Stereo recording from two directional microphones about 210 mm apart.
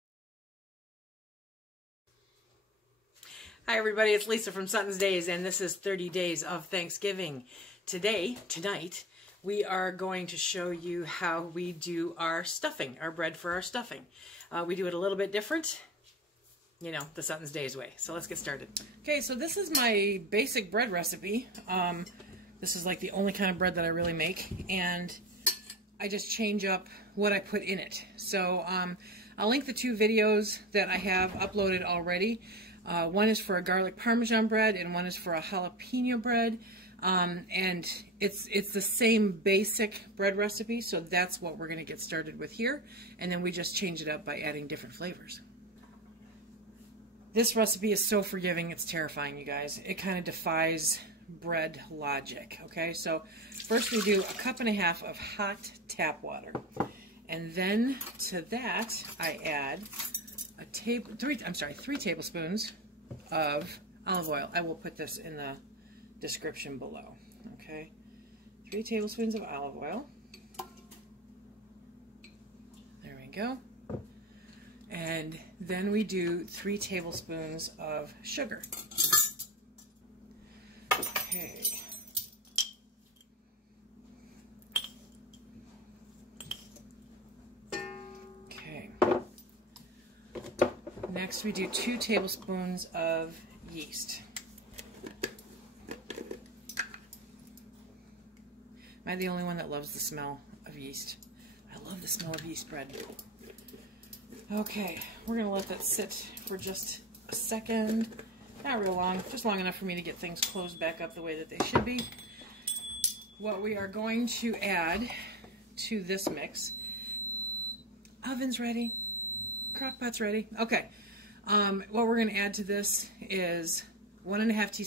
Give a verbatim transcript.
Hi everybody, it's Lisa from Sutton's Days, and this is thirty days of Thanksgiving. Today, tonight, we are going to show you how we do our stuffing, our bread for our stuffing. Uh, we do it a little bit different, you know, the Sutton's Days way. So let's get started. Okay, so this is my basic bread recipe. Um, this is like the only kind of bread that I really make, and I just change up what I put in it. So um, I'll link the two videos that I have uploaded already. Uh, one is for a garlic parmesan bread, and one is for a jalapeno bread. Um, and it's it's the same basic bread recipe, so that's what we're going to get started with here. And then we just change it up by adding different flavors. This recipe is so forgiving, it's terrifying, you guys. It kind of defies bread logic, okay? So first we do a cup and a half of hot tap water. And then to that, I add a table, three, I'm sorry, three tablespoons of olive oil. I will put this in the description below, okay? Three tablespoons of olive oil. There we go. And then we do three tablespoons of sugar. Okay. Next we do two tablespoons of yeast. Am I the only one that loves the smell of yeast? I love the smell of yeast bread. Okay, we're going to let that sit for just a second. Not real long, just long enough for me to get things closed back up the way that they should be. What we are going to add to this mix, oven's ready, crock pot's ready. Okay. Um, what we're going to add to this is one and a half teaspoons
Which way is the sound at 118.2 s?
50° right (ahead or behind).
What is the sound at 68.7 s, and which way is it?
Speech, 45° right (ahead or behind).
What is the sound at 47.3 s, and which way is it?
Speech, 50° right (ahead or behind).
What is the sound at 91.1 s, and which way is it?
Speech, 50° right (ahead or behind).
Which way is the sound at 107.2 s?
50° right (ahead or behind).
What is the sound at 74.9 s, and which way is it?
Speech, 45° right (ahead or behind).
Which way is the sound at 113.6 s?
50° right (ahead or behind).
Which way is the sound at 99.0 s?
45° right (ahead or behind).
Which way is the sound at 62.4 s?
50° right (ahead or behind).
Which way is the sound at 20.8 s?
50° right (ahead or behind).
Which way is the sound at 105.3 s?
50° right (ahead or behind).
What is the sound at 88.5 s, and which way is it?
Music, 50° right (ahead or behind).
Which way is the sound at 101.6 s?
50° right (ahead or behind).